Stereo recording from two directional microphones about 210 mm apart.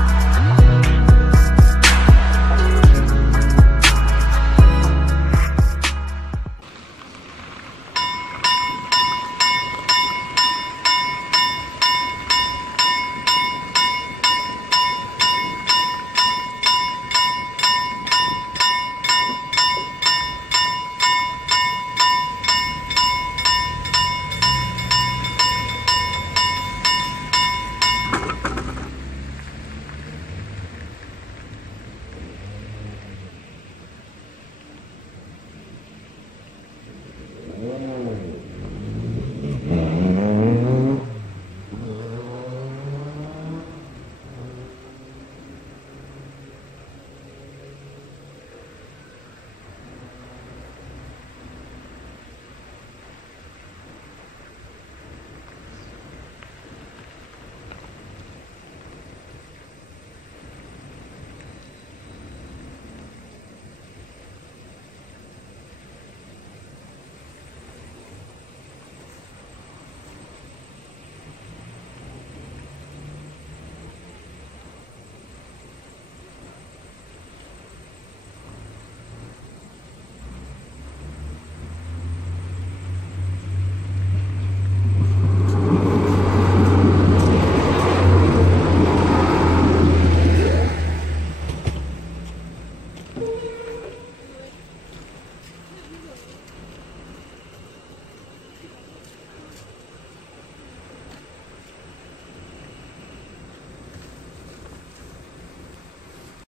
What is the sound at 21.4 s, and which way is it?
Bell, centre (ahead or behind).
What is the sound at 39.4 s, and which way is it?
Vehicle, 35° right (ahead or behind).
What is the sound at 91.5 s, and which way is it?
Vehicle, 35° right (ahead or behind).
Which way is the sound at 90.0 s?
45° right (ahead or behind).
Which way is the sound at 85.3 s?
Centre (ahead or behind).